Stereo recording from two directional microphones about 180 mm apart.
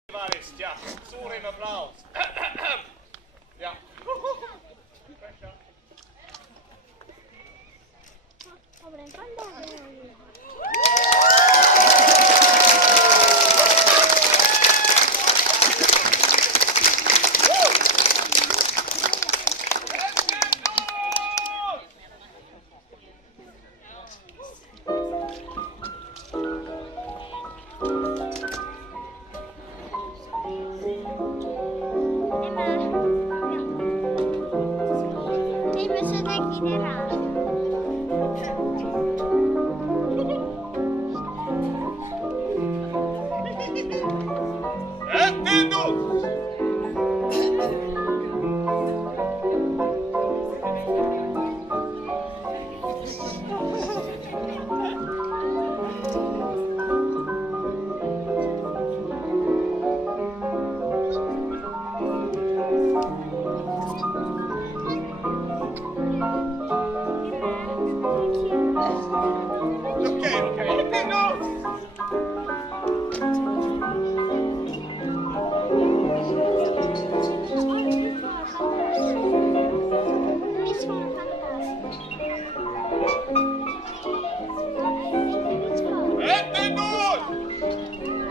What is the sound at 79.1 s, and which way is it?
Music, 30° left (ahead or behind).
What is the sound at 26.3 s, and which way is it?
Music, 20° left (ahead or behind).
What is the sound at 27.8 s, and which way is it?
Music, 10° left (ahead or behind).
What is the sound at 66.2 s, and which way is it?
Music, 10° right (ahead or behind).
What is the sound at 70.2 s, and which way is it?
Speech, 5° right (ahead or behind).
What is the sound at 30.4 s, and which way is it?
Music, centre (ahead or behind).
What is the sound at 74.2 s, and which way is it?
Music, 25° left (ahead or behind).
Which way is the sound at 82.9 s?
35° left (ahead or behind).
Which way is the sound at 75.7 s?
30° left (ahead or behind).